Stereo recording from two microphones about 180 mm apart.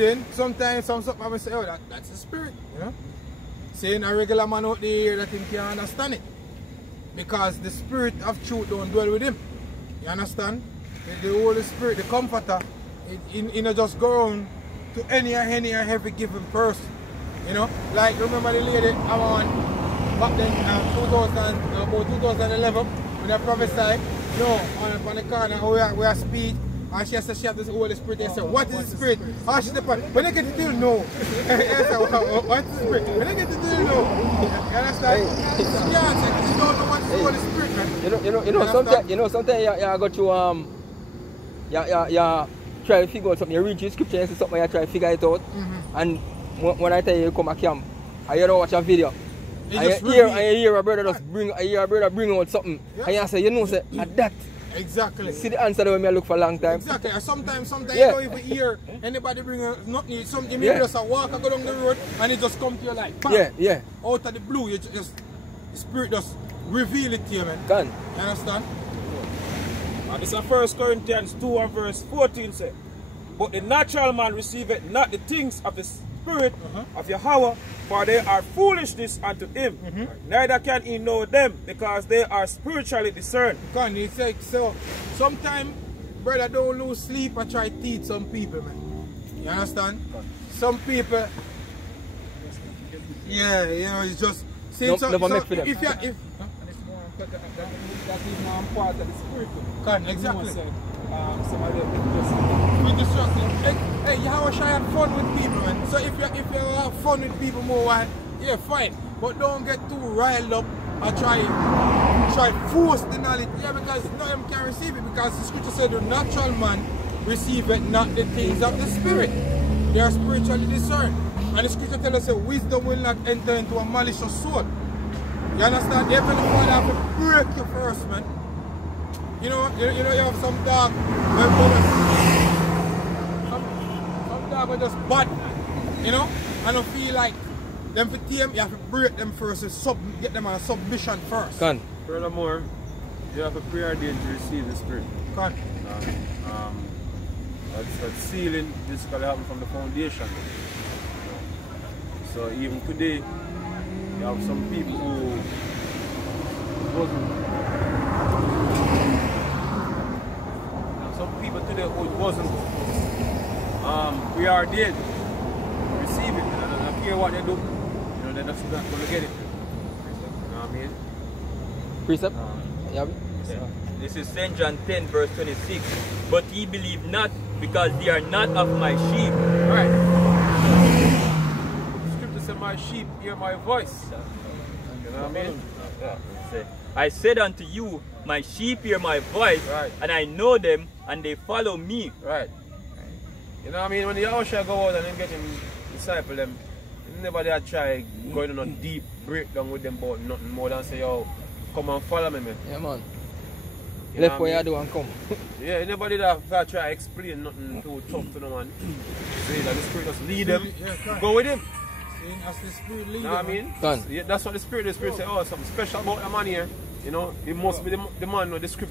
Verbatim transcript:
Then sometimes some something I will say, oh, that, that's the spirit, you know. Saying a regular man out there that him can't understand it. Because the spirit of truth don't dwell with him. You understand? The, the Holy Spirit, the comforter, it, it, it, it just go around to any or any or every given person. You know? Like remember the lady I want back then uh, two thousand, uh, about two thousand eleven when I prophesied, you know, on, on the corner where we are speak. And she said she had this Holy Spirit. They said, what is the Spirit? How she said, when they get to do no. What is the Spirit? When they get to do no. You understand? Yeah, she don't know what is the Holy Spirit, man. You know, you know, you know, sometimes, you know, sometimes you, you go to, um, you, you, you try to figure out something. You read your scripture and see something, you try to figure it out. Mm-hmm. And when I tell you, you come to camp, and you don't watch a video. You and, you hear, and you hear a brother just bring, and you hear a brother bring out something. Yeah. And you say, you know, say, at that. Exactly. See the answer that we look for a long time. Exactly. Sometimes, sometimes yeah. you don't even hear anybody bring a nothing. Something maybe yeah. just a walk and go down the road and it just come to you like bam. Yeah, yeah. Out of the blue, you just the spirit just reveal it to you, man. Can. You understand? Yeah. And this is First Corinthians two and verse fourteen say, but the natural man receiveth not the things of the spirit uh-huh. of Yahweh, for they are foolishness unto him. Mm-hmm. Neither can he know them, because they are spiritually discerned. Can he say so? Sometimes, brother, don't lose sleep and try to teach some people, man. You understand? Some people, yeah, you know, it's just saying so, so if you if huh? and it's more that is now part of the spirit. Can exactly. Um, somebody with destruction. Hey, hey, you have to have fun with people, man. So if you if you have fun with people more, why? Yeah, fine. But don't get too riled up and try try force the knowledge. Yeah, because no one can receive it, because the scripture said the natural man receiveth not the things of the spirit. They are spiritually discerned. And the scripture tells us that wisdom will not enter into a malicious soul. You understand? Heavenly Father have to break you first, man. You know, you, you know, you have some dog, some, some dog are just bad, you know, and I feel like them for tame, you have to break them first, and sub, get them on a submission first. Can. Furthermore, you have to preordain to receive the Spirit. Can. Um, um, that's, that's sealing basically happen from the foundation. You know. So even today, you have some people who wasn't. Some people today who wasn't um, preordained to receive it, and I don't care what they do, you know, they're just not going to get it. You know what I mean? Precept? Um, yeah. Yeah. This is Saint John ten verse twenty-six. But ye believe not, because ye are not of my sheep. Right. The scripture said, my sheep hear my voice. You know what I mean? Yeah. I said unto you, my sheep hear my voice, right. and I know them, and they follow me. Right. You know what I mean? When the Yahushua go out and them getting disciple them, nobody had tried going on a deep breakdown with them about nothing more than say, yo, come and follow me, man. Yeah, man. You left where you do and come. Yeah, nobody that try to explain nothing too tough to no man. Say that the Spirit just lead them, yeah, go with him. As the Spirit lead, you know what I mean? Yeah, that's what the Spirit, the Spirit say, oh, something special about the man here. You know, it must be the, the man with the script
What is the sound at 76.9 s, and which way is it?
Speech, 20° right (ahead or behind).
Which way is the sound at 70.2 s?
30° right (ahead or behind).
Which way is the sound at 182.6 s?
10° left (ahead or behind).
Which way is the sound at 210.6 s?
25° left (ahead or behind).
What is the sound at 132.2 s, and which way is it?
Vehicle, 50° right (ahead or behind).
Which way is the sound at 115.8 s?
30° left (ahead or behind).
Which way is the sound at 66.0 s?
30° left (ahead or behind).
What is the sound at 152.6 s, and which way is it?
Speech, 10° left (ahead or behind).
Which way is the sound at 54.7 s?
30° left (ahead or behind).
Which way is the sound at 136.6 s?
30° left (ahead or behind).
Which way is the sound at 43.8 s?
Centre (ahead or behind).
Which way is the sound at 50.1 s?
Centre (ahead or behind).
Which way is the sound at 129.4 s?
25° left (ahead or behind).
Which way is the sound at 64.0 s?
30° left (ahead or behind).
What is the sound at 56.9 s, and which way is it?
Speech, 30° left (ahead or behind).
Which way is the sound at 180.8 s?
50° right (ahead or behind).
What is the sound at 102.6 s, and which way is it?
Vehicle, 35° right (ahead or behind).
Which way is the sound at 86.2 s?
25° left (ahead or behind).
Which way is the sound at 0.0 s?
20° left (ahead or behind).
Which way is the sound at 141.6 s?
5° left (ahead or behind).